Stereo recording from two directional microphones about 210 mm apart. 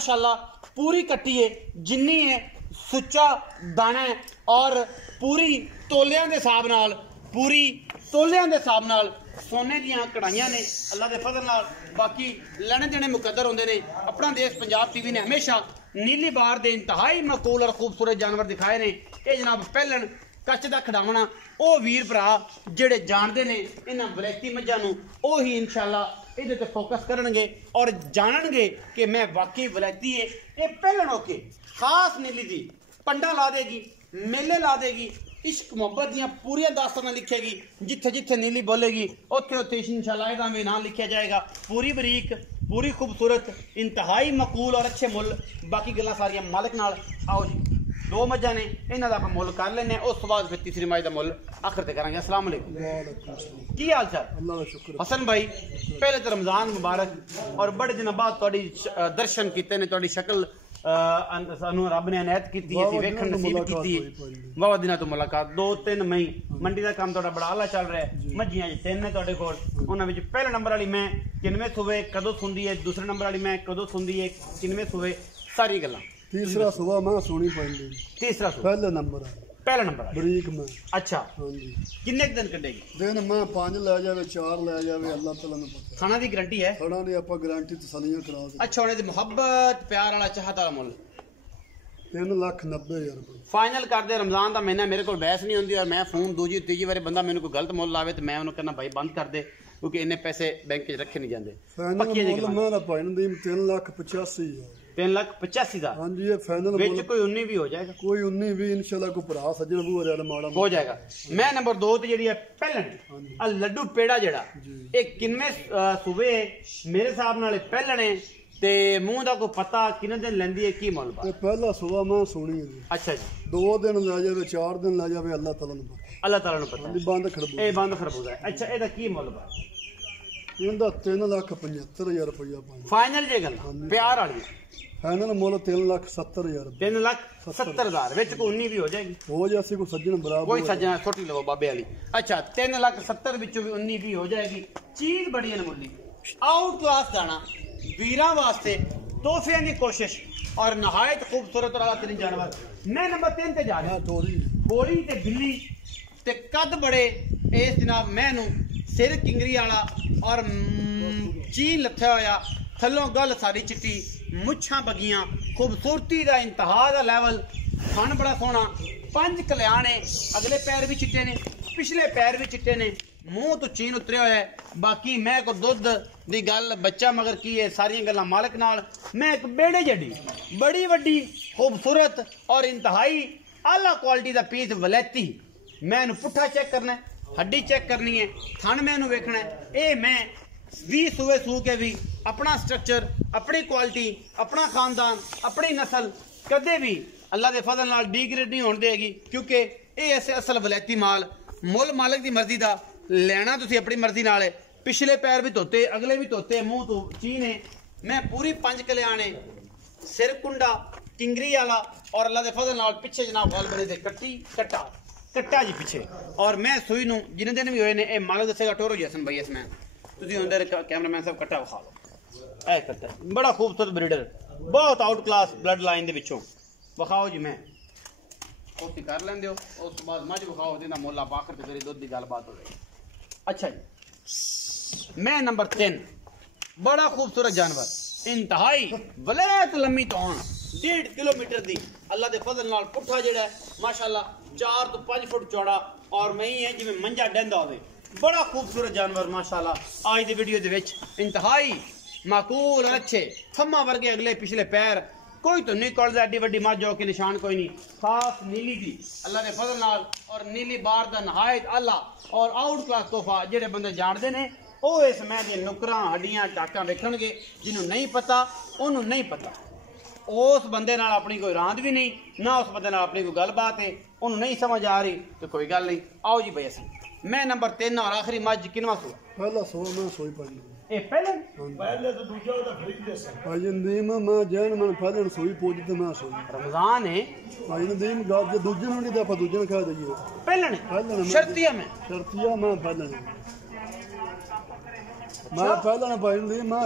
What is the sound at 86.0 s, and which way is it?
A man's voice, 50° left (ahead or behind).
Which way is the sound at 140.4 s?
5° left (ahead or behind).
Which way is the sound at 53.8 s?
5° left (ahead or behind).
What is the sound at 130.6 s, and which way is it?
A man's voice, 5° right (ahead or behind).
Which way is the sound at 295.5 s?
10° left (ahead or behind).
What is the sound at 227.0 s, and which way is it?
A man's voice, 45° left (ahead or behind).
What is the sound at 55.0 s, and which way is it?
A man's voice, 5° left (ahead or behind).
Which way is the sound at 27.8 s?
40° right (ahead or behind).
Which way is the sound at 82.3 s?
45° left (ahead or behind).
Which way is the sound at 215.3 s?
35° left (ahead or behind).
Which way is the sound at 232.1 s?
15° left (ahead or behind).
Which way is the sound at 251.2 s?
50° left (ahead or behind).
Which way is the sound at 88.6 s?
50° left (ahead or behind).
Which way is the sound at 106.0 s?
10° right (ahead or behind).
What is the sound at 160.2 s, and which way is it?
Speech, 50° left (ahead or behind).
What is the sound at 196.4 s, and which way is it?
A man's voice, 30° left (ahead or behind).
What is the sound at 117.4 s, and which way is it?
A man's voice, 10° left (ahead or behind).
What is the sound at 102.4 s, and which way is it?
A man's voice, 10° right (ahead or behind).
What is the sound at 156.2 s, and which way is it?
A man's voice, 50° left (ahead or behind).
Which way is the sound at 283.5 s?
10° right (ahead or behind).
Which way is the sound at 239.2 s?
15° left (ahead or behind).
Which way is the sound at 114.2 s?
10° left (ahead or behind).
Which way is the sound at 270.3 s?
30° left (ahead or behind).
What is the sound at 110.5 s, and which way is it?
A man's voice, 10° left (ahead or behind).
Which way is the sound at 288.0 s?
10° right (ahead or behind).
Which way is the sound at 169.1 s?
50° left (ahead or behind).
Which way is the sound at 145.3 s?
10° left (ahead or behind).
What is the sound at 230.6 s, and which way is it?
A man's voice, 40° left (ahead or behind).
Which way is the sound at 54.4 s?
10° right (ahead or behind).